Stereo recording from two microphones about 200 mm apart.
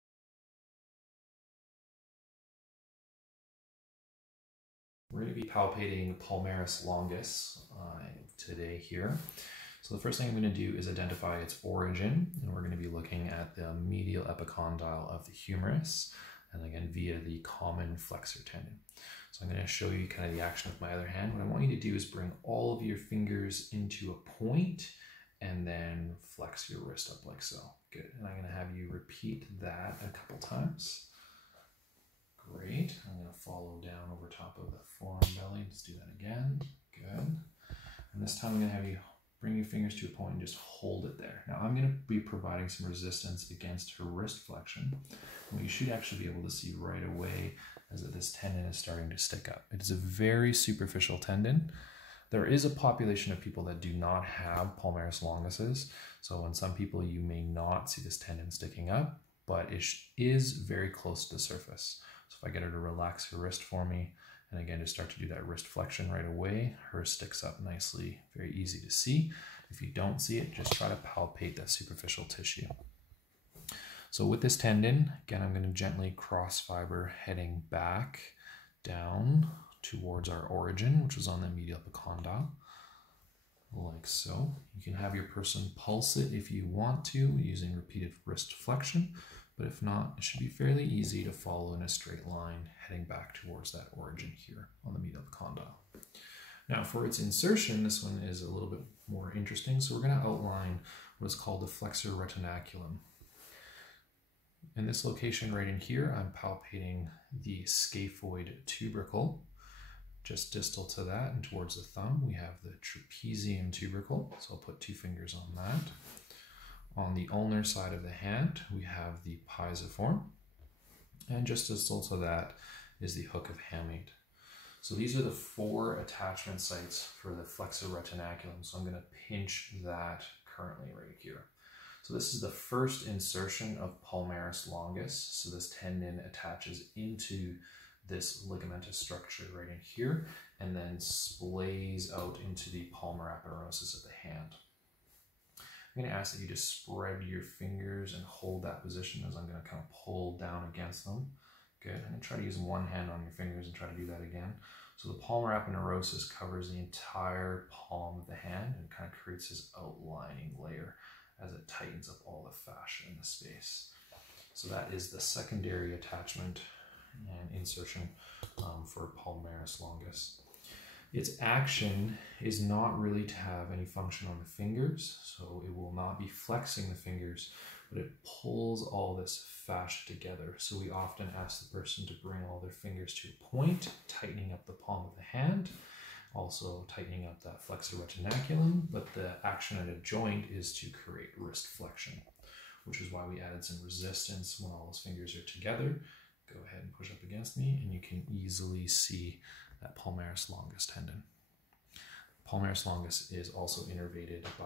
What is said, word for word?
We're going to be palpating palmaris longus uh, today here. So the first thing I'm going to do is identify its origin, and we're going to be looking at the medial epicondyle of the humerus, and again via the common flexor tendon. So I'm going to show you kind of the action with my other hand. What I want you to do is bring all of your fingers into a point and then flex your wrist up like so. Good. And I'm going to have you repeat that a couple times. Great. I'm going to follow down over top of the forearm belly. Let's do that again. Good. And this time I'm going to have you bring your fingers to a point and just hold it there. Now I'm going to be providing some resistance against her wrist flexion. And what you should actually be able to see right away is that this tendon is starting to stick up. It is a very superficial tendon. There is a population of people that do not have palmaris longuses. So in some people you may not see this tendon sticking up, but it is very close to the surface. So if I get her to relax her wrist for me, and again, just start to do that wrist flexion right away, hers sticks up nicely, very easy to see. If you don't see it, just try to palpate that superficial tissue. So with this tendon, again, I'm going to gently cross fiber heading back down towards our origin, which was on the medial epicondyle, like so. You can have your person pulse it if you want to, using repeated wrist flexion. But if not, it should be fairly easy to follow in a straight line heading back towards that origin here on the medial epicondyle. Now for its insertion, this one is a little bit more interesting. So we're going to outline what is called the flexor retinaculum. In this location right in here, I'm palpating the scaphoid tubercle. Just distal to that and towards the thumb, we have the trapezium tubercle. So I'll put two fingers on that. On the ulnar side of the hand, we have the pisiform, and just distal to that is the hook of hamate. So these are the four attachment sites for the flexor retinaculum. So I'm going to pinch that currently right here. So this is the first insertion of palmaris longus. So this tendon attaches into this ligamentous structure right in here, and then splays out into the palmar aponeurosis of the hand. I'm going to ask that you just spread your fingers and hold that position as I'm going to kind of pull down against them. Good. I'm going to try to use one hand on your fingers and try to do that again. So the palmar aponeurosis covers the entire palm of the hand and kind of creates this outlining layer as it tightens up all the fascia in the space. So that is the secondary attachment and insertion um, for palmaris longus. Its action is not really to have any function on the fingers, so it will not be flexing the fingers, but it pulls all this fascia together. So we often ask the person to bring all their fingers to a point, tightening up the palm of the hand, also tightening up that flexor retinaculum, but the action at a joint is to create wrist flexion, which is why we added some resistance when all those fingers are together. Go ahead and push up against me, and you can easily see that palmaris longus tendon. Palmaris longus is also innervated by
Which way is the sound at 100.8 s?
55° left (ahead or behind).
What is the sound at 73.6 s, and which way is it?
Speech, 50° left (ahead or behind).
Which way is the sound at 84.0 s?
60° left (ahead or behind).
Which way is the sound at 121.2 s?
50° left (ahead or behind).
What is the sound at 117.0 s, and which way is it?
Speech, 50° left (ahead or behind).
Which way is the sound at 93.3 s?
55° left (ahead or behind).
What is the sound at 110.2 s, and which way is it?
Speech, 55° left (ahead or behind).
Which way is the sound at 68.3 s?
55° left (ahead or behind).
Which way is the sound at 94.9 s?
60° left (ahead or behind).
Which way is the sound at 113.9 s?
50° left (ahead or behind).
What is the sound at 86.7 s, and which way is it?
Speech, 55° left (ahead or behind).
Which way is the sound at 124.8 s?
30° left (ahead or behind).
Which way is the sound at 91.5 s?
60° left (ahead or behind).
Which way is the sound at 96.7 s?
55° left (ahead or behind).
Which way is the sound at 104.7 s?
55° left (ahead or behind).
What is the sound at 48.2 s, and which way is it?
Speech, 45° left (ahead or behind).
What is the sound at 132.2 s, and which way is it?
Speech, 15° left (ahead or behind).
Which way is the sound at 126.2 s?
15° left (ahead or behind).